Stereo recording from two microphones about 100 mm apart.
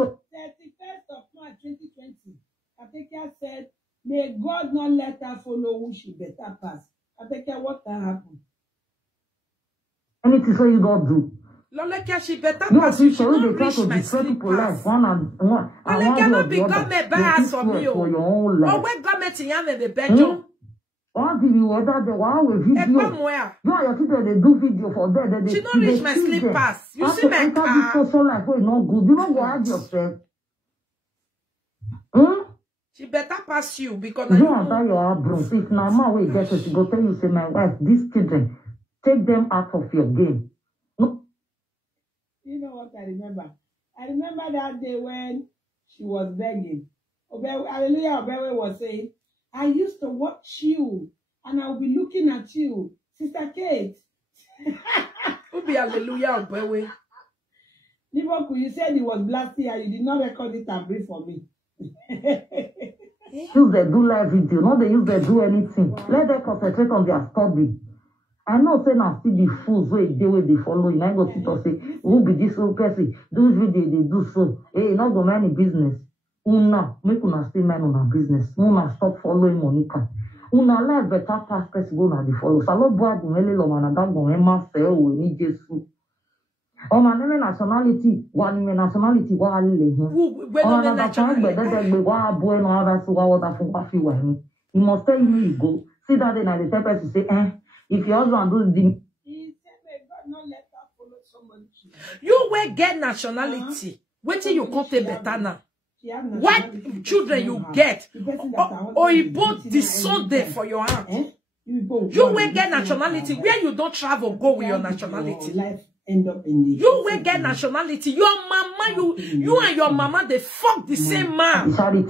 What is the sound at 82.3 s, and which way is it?
Speech, 35° left (ahead or behind).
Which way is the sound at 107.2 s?
15° right (ahead or behind).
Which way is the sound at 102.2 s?
15° right (ahead or behind).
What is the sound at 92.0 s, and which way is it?
Speech, 35° left (ahead or behind).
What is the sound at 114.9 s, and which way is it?
Speech, 15° right (ahead or behind).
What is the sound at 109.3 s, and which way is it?
A woman's voice, 25° right (ahead or behind).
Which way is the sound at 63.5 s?
35° left (ahead or behind).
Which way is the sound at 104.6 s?
15° right (ahead or behind).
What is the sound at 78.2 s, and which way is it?
Speech, 30° left (ahead or behind).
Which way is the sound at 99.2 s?
30° left (ahead or behind).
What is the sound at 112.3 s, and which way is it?
A woman's voice, 15° right (ahead or behind).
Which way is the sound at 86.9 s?
35° left (ahead or behind).